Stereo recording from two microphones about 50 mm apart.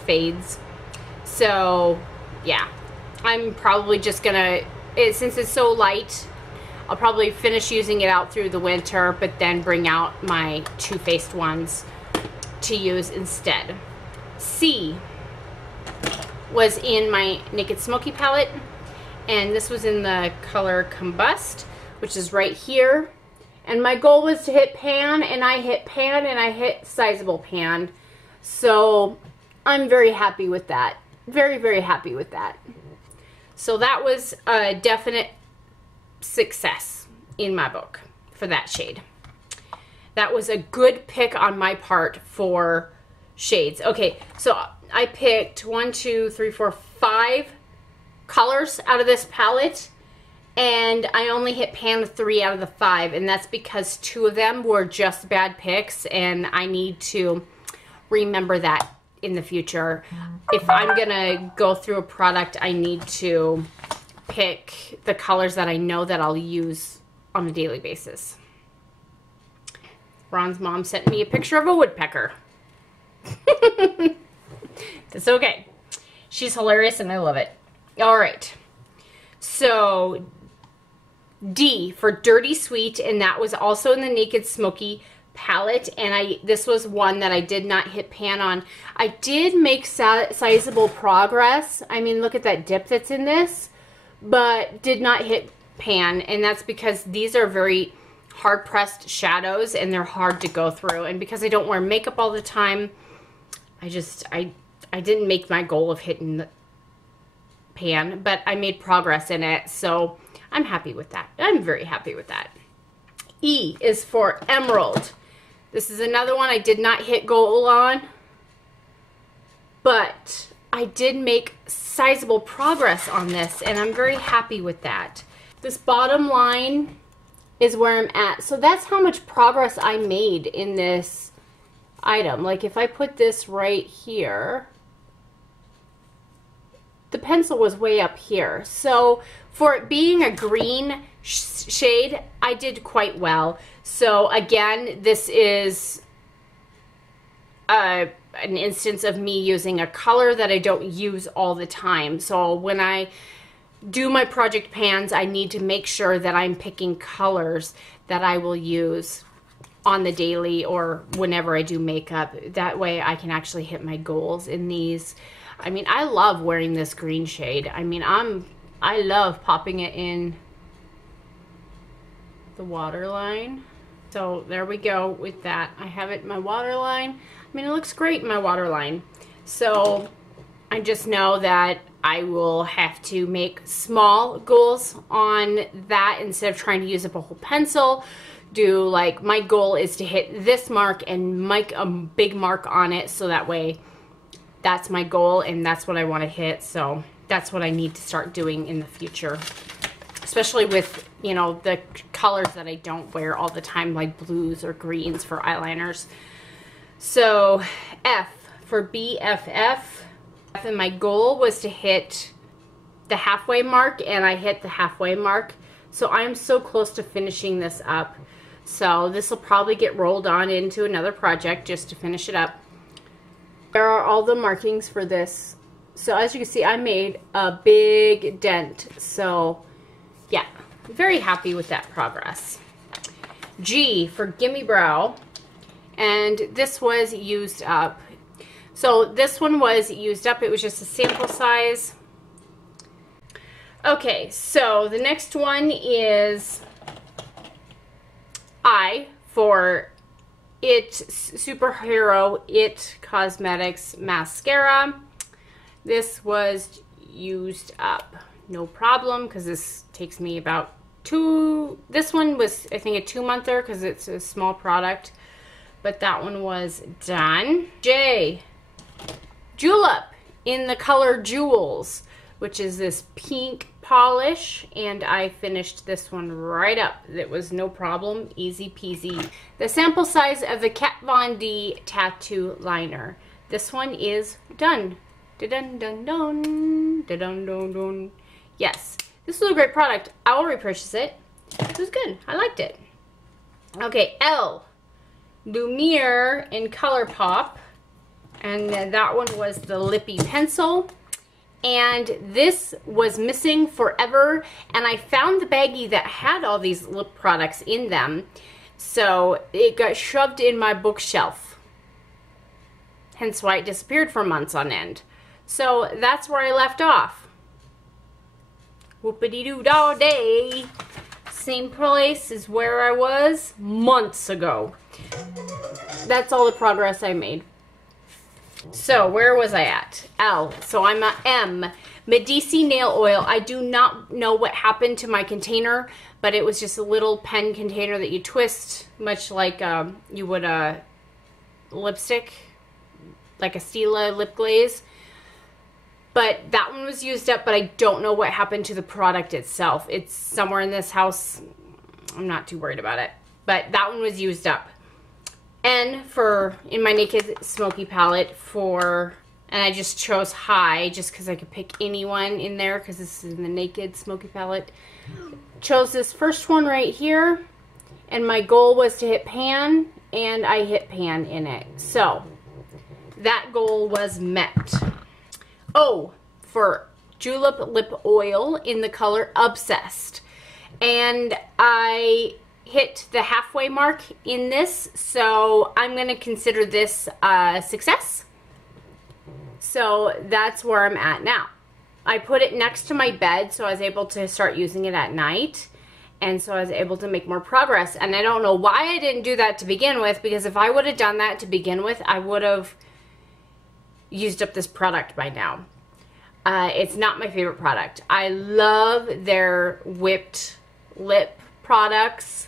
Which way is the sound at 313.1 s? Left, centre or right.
Centre.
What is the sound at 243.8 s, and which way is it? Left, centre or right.
A woman's voice, centre.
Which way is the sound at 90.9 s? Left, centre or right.
Right.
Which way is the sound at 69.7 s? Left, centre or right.
Centre.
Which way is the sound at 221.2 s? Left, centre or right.
Centre.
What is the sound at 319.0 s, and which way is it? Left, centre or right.
Speech, centre.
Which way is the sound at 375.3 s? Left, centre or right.
Centre.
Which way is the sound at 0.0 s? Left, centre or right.
Centre.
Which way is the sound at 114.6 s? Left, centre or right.
Centre.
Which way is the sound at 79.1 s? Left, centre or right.
Centre.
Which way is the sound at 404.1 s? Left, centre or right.
Centre.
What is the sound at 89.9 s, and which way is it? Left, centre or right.
A woman's voice, centre.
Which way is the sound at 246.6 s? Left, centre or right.
Left.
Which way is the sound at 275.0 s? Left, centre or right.
Right.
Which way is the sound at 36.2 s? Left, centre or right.
Centre.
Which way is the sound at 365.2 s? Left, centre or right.
Right.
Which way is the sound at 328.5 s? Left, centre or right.
Centre.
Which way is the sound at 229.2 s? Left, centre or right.
Right.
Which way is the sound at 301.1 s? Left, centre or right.
Centre.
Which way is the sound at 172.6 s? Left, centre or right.
Centre.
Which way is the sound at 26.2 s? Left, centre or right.
Right.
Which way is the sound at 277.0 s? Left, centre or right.
Centre.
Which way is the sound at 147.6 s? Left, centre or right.
Centre.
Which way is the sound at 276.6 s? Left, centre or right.
Right.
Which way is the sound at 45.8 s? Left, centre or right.
Centre.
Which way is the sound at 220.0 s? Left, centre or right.
Right.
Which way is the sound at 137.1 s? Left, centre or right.
Right.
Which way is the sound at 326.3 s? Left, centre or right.
Right.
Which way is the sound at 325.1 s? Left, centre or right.
Right.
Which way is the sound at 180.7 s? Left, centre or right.
Centre.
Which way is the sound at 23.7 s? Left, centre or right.
Centre.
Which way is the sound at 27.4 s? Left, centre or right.
Right.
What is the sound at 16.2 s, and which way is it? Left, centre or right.
A woman's voice, centre.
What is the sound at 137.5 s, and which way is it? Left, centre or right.
A woman's voice, right.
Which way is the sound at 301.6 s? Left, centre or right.
Centre.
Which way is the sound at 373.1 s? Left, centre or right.
Centre.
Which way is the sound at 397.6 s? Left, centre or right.
Centre.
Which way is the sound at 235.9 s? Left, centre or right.
Centre.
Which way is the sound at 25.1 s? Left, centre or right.
Centre.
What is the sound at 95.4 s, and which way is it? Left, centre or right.
A woman's voice, centre.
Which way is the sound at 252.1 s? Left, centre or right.
Centre.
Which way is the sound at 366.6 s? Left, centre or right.
Right.